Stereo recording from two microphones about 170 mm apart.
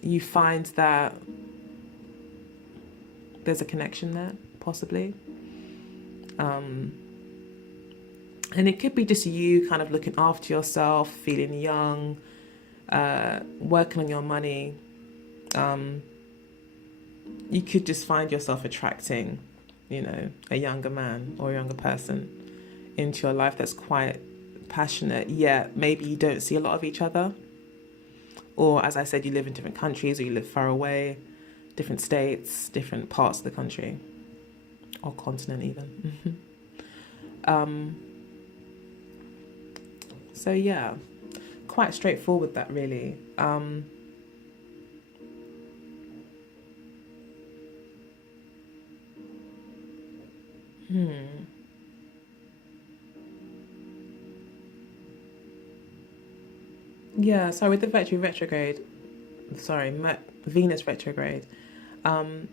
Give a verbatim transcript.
you find that there's a connection there, possibly. Um, and it could be just you kind of looking after yourself, feeling young, uh, working on your money. Um, you could just find yourself attracting, you know, a younger man or a younger person into your life that's quite passionate, yet maybe you don't see a lot of each other. Or, as I said, you live in different countries, or you live far away, different states, different parts of the country, or continent even. um, so yeah, quite straightforward with that, really. Um, hmm. Yeah, so with the Mercury retrograde, sorry, Venus retrograde, um,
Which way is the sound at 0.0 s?
50° left (ahead or behind).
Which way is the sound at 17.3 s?
50° left (ahead or behind).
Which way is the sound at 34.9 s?
50° left (ahead or behind).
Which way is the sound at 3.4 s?
50° left (ahead or behind).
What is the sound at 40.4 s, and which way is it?
Speech, 50° left (ahead or behind).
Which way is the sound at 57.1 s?
50° left (ahead or behind).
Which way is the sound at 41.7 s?
50° left (ahead or behind).